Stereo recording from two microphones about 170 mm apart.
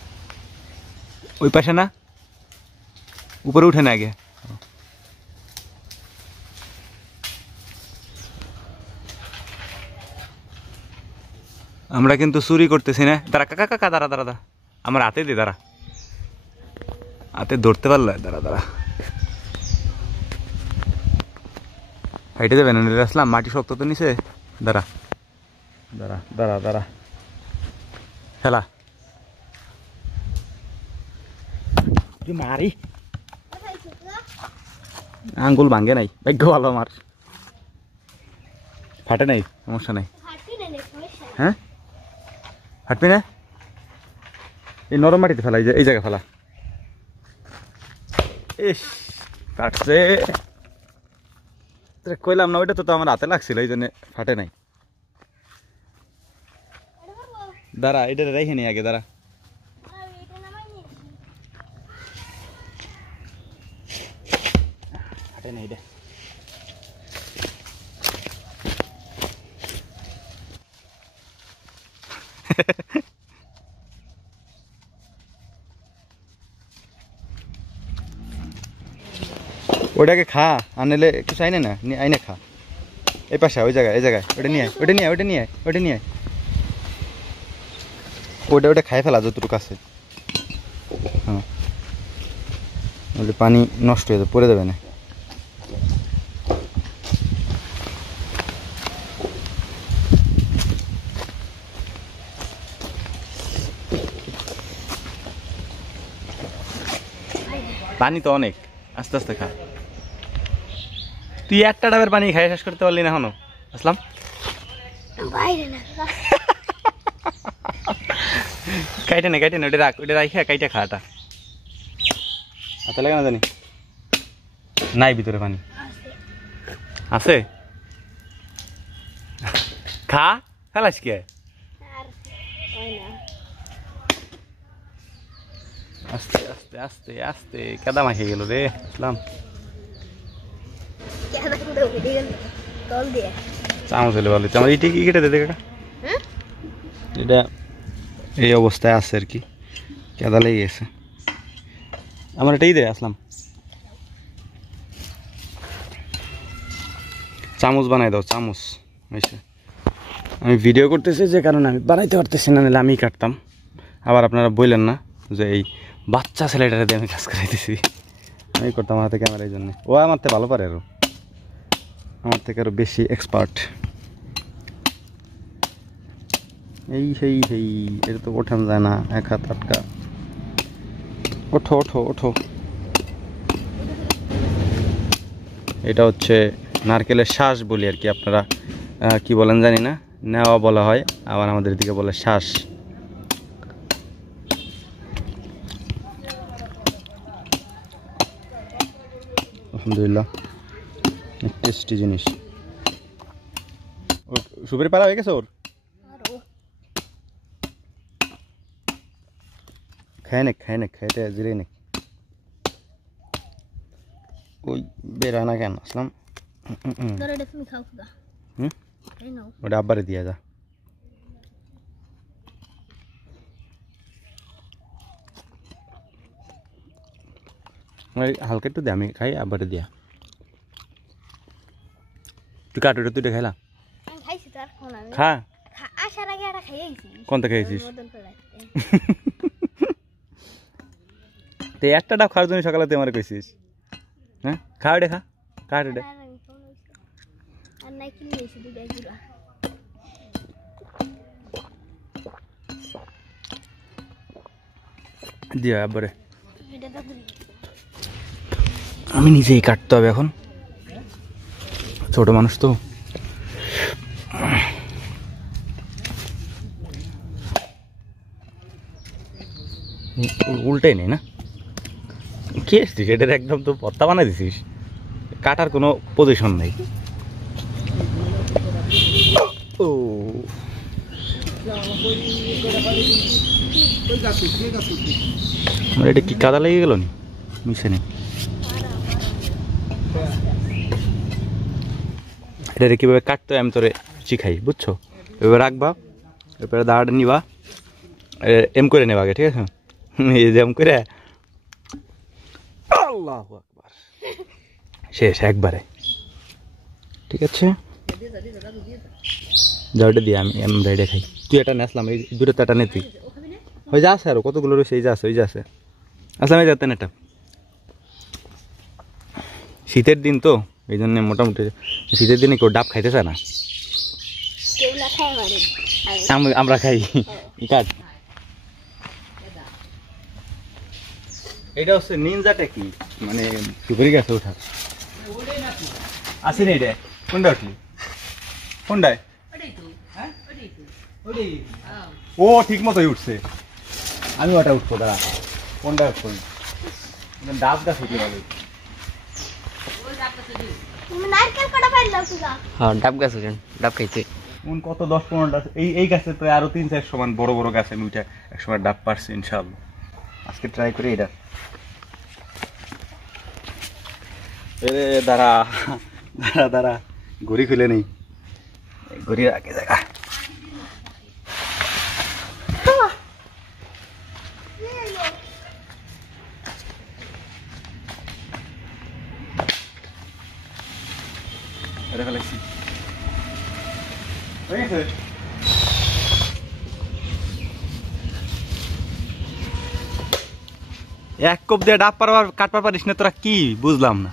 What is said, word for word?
ওই পাশে না, উপরে উঠে না আগে। আমরা কিন্তু চুরি করতেছি না। দাঁড়া কাকা কাকা দাঁড়া দাঁড়া দাঁড়া, আমার হাতে দে, দাঁড়া হাতে ধরতে পারলে, দাঁড়া দাঁড়া হাইটে যাবে না আসলাম, মাটি শক্ত তো নিচে। দাঁড়া দাঁড়া দাঁড়া দাঁড়া খেলা মারি, আঙ্গুল ভাঙ্গে নাই, ভাগ্য ভালো আমার, ফাটে নাই, সমস্যা নাই। হ্যাঁ ফাটবি না, এই নরম মাটিতে ফেলা, এই জায়গায় ফেলা। ইস ফাটছে, কইলাম না, ওইটা তো আমার হাতে লাগছিল, এই জন্য ফাটে নাই। দাঁড়া এটা রেখে নি আগে, দাঁড়া ফাটে নাই এটা। ওটাকে খা, আনলে কিছু আইনে না, আইনে খা। এই পাশে ওই জায়গায়, এই জায়গায় ওটা নিয়ে, ওটা নিয়ে ওটা নিয়ে ওটা নিয়ে ওটা ওটা খাই ফেলা যতটুকু আছে। হ্যাঁ বলে পানি নষ্ট হয়ে যাবে, পড়ে যাবে না। পানি তো অনেক, আস্তে আস্তে খা। তুই একটা ডাবের পানি খাই শেষ করতে পারলি না এখনো আসলাম? কাইটে না কাইটে না, ওটা রাখ, ওটা রাখা কাইটে খাটা। হাতে লাগে না জানি, নাই ভিতরে পানি আছে, খা ফেলাস কে? আস্তে আস্তে আস্তে আস্তে কাদা মাখিয়ে গেল রে আসলাম। চামচ হলে ভালো, আমার ইটি কি কেটে দে কাকা, এটা এই অবস্থায় আছে আর কি, কাদা লেগে গেছে। আমার এটাই দে আসলাম, চামচ বানাই দাও চামচ। আমি ভিডিও করতেছি যে কারণে আমি বানাইতে পারতেছি না, নাহলে আমি কাটতাম। আবার আপনারা বললেন না যে এই বাচ্চা ছেলেটারে দিয়ে আমি কাজ করাইতেছি, আমি করতাম হাতে ক্যামেরা, এই জন্য। ও আমার থেকে ভালো পারে, আরো আমার থেকে আরো বেশি এক্সপার্ট। এই সেই সেই এটা তো ওঠান যায় না, এক হাত আটকা। ওঠো ওঠো ওঠো। এটা হচ্ছে নারকেলের শ্বাস বলি আর কি, আপনারা কি বলেন জানি না, নেওয়া বলা হয়, আবার আমাদের দিকে বলে শ্বাস। আলহামদুলিল্লাহ টেস্টি জিনিস। সুপারি পাড়া হয়ে গেছে ওর। Khai này, khai này, khai này, dưới đây này. Ôi, bera na কেন আসলাম? ধরে এটা তুমি খাও খুদা। হুম? এই নাও। ওটা আব্বারে দিয়া যা। ওই হালকা একটু দে আমি খাই আব্বারে দিয়া। তুই কাটো তুই এটা খাইলা? আমি খাইছি তো আর খাও না। খা। আসার আগে এটা খাইয়েছি। কোনটা খাইছিস? তে একটা ডাব খাওয়ার জন্য সকালে তুই আমারে কইছিস। হ্যাঁ খাও রে খা কাট রে আর নাই কি নিয়েছি দুই কিলো দিয়া আবারে আমি নিজেই কাটতে হবে এখন ছোট মানুষ তো উল্টাই নেই না কি আসছিস এটার একদম তো পত্তা বানাই দিছিস কাটার কোনো পজিশন নেই ও এটা কি কাদা লেগে গেল নি মিশে নেই এটা কীভাবে কাটতে হয় আমি তোরে শিখাই বুঝছো এবার রাখবা এরপরে দাঁড়াটা নিবা এম করে নেবা আগে ঠিক আছে এই যে এম করে আল্লাহু আকবার শেষ একবারে ঠিক আছে যাওটা দিয়ে আমি এম রেডে খাই তুই এটা নেসলাম এই দূরে তো এটা নে তুই ওই যা আছে আরো কতগুলো রয়েছে এই যা আছে ওই যা আছে আসলাম এই যাতেন এটা শীতের দিন তো এই জন্য মোটামুটি শীতের দিনে কেউ ডাব খাইতে চায় না আমরা খাই কাট এটা হচ্ছে নিনজা টেকনিক মানে সুপারি গাছে ওঠা আসেনি এটা কোনটা উঠলি কোনটায় ও ঠিক মতোই উঠছে আমি ওটা উঠবো দাঁড়া কোনটা উঠবো ডাব গাছ উঠে যাবে ডাব গাছ উঠেন ডাব খাইছে কত দশ পনেরোটা এই এই গাছের তো আরো তিন চার সমান বড় বড় গাছ আমি উঠে এক সময় ডাব পারছি ইনশাআল্লাহ আজকে ট্রাই করি এটা এরে দাঁড়া দাঁড়া দাঁড়া ঘড়ি খুলে নেই ঘড়ি রাখে দেখা এটা ফেলেছি এক কোপ দিয়ে ডাব পারবার কাটবার পারিস না তোরা কি বুঝলাম না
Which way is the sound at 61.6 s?
10° left (ahead or behind).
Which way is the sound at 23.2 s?
20° left (ahead or behind).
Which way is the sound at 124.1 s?
5° left (ahead or behind).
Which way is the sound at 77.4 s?
10° left (ahead or behind).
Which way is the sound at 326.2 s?
5° right (ahead or behind).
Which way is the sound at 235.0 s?
10° right (ahead or behind).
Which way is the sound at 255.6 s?
10° right (ahead or behind).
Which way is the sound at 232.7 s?
15° right (ahead or behind).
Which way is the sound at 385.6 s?
10° left (ahead or behind).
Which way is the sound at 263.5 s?
5° right (ahead or behind).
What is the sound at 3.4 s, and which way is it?
Speech, 5° left (ahead or behind).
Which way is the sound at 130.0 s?
10° right (ahead or behind).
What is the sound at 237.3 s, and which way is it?
Speech, 10° right (ahead or behind).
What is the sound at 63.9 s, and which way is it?
Shuffling cards, 45° right (ahead or behind).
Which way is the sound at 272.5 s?
5° right (ahead or behind).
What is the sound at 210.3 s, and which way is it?
Speech, 20° right (ahead or behind).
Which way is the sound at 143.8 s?
5° right (ahead or behind).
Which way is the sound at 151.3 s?
40° left (ahead or behind).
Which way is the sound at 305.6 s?
20° right (ahead or behind).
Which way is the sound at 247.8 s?
45° left (ahead or behind).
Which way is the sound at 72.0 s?
5° left (ahead or behind).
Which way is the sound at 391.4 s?
10° left (ahead or behind).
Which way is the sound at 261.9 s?
20° right (ahead or behind).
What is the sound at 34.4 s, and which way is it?
Dog, 5° left (ahead or behind).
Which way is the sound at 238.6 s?
15° right (ahead or behind).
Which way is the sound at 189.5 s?
Centre (ahead or behind).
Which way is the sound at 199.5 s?
30° right (ahead or behind).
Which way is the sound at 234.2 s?
15° left (ahead or behind).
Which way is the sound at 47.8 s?
5° left (ahead or behind).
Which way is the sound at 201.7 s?
30° right (ahead or behind).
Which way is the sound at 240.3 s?
25° right (ahead or behind).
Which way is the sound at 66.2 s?
45° right (ahead or behind).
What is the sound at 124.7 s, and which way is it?
Speech, centre (ahead or behind).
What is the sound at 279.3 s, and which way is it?
Bow-wow, 25° right (ahead or behind).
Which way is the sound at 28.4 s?
25° left (ahead or behind).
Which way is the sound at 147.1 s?
25° right (ahead or behind).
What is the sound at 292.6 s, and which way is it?
Speech, 15° right (ahead or behind).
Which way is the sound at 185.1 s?
45° left (ahead or behind).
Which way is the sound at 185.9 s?
5° right (ahead or behind).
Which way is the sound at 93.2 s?
10° left (ahead or behind).